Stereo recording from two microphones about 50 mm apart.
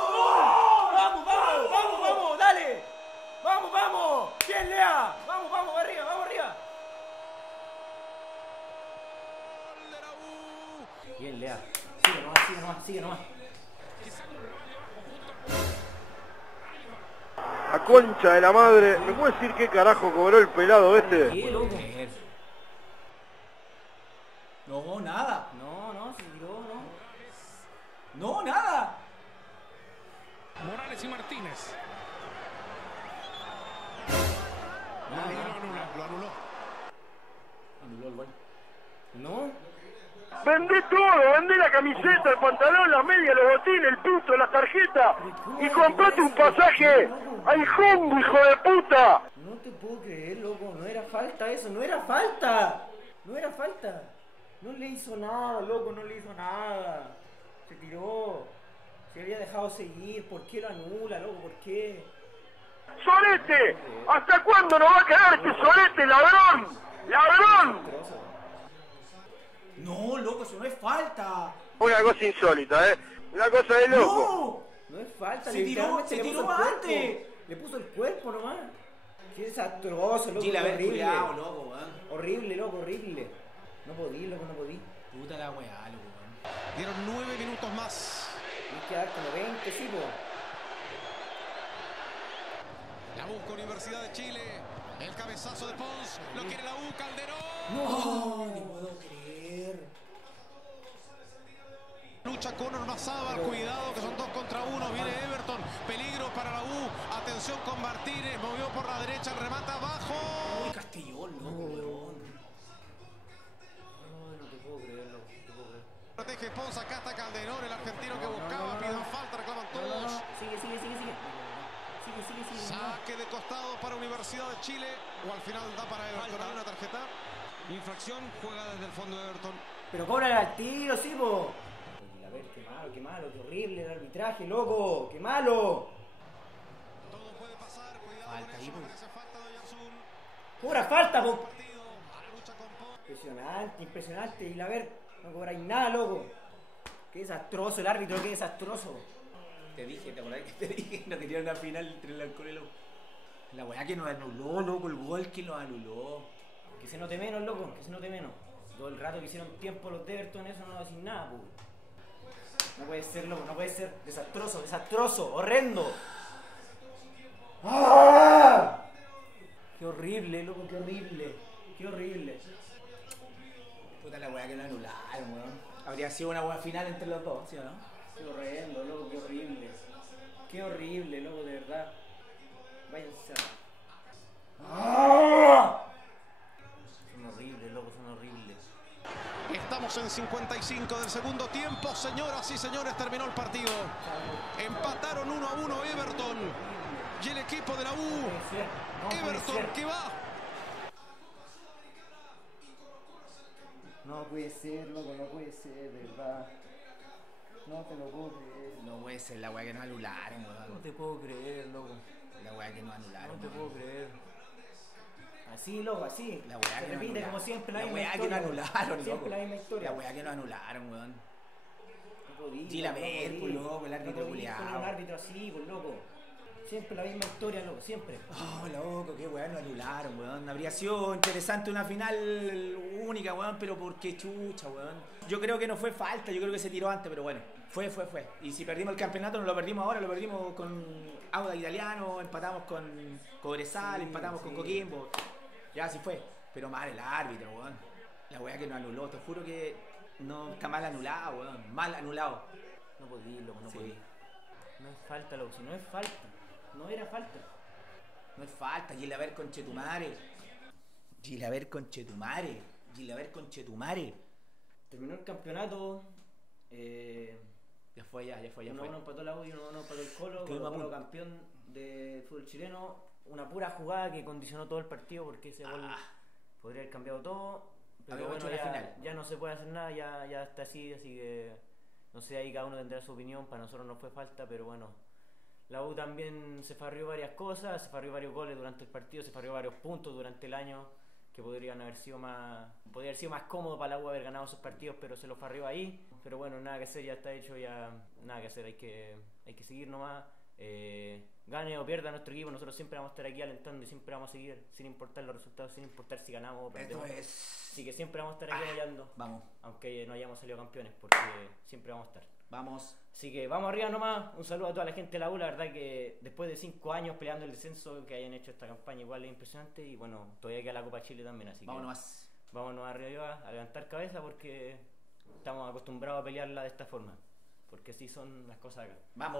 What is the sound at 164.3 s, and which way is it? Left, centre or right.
Speech, left.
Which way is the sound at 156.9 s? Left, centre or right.
Left.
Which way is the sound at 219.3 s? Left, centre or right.
Left.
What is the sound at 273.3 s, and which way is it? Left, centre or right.
Speech, left.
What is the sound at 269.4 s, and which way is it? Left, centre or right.
A man's voice, centre.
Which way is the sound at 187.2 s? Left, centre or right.
Left.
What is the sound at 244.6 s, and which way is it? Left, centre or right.
A man's voice, centre.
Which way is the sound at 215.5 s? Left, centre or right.
Left.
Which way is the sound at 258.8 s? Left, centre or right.
Centre.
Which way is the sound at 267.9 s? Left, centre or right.
Centre.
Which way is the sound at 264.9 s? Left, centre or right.
Left.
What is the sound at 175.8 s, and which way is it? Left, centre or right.
Speech, centre.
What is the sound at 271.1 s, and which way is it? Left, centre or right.
Speech, centre.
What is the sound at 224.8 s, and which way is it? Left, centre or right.
A man's voice, left.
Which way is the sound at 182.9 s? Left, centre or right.
Left.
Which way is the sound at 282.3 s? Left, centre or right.
Left.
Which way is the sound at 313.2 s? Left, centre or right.
Left.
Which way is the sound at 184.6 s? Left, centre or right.
Left.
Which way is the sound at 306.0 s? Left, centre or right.
Left.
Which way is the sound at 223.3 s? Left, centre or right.
Left.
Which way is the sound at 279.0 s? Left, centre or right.
Left.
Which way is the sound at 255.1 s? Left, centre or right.
Left.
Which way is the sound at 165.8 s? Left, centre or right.
Centre.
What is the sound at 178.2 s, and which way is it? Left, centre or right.
Speech, left.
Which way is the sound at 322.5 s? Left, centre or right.
Left.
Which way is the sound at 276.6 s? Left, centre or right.
Left.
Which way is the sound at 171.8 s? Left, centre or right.
Left.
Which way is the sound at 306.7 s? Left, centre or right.
Centre.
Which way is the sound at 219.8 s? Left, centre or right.
Centre.